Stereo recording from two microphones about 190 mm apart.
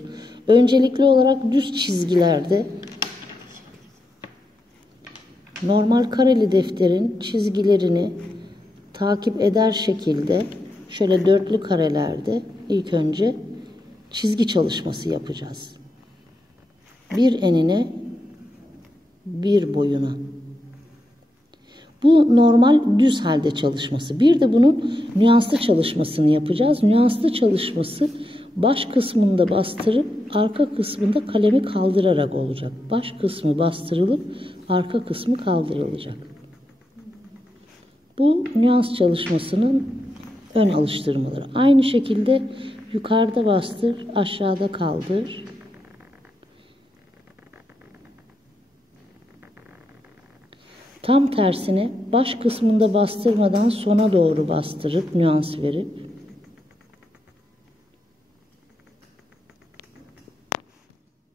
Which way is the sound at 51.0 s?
30° right (ahead or behind).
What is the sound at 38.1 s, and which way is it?
A woman's voice, 30° right (ahead or behind).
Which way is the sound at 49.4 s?
10° right (ahead or behind).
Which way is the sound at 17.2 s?
25° right (ahead or behind).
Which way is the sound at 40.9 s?
30° right (ahead or behind).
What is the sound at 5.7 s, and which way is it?
Speech, 25° right (ahead or behind).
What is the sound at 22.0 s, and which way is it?
A woman's voice, 25° right (ahead or behind).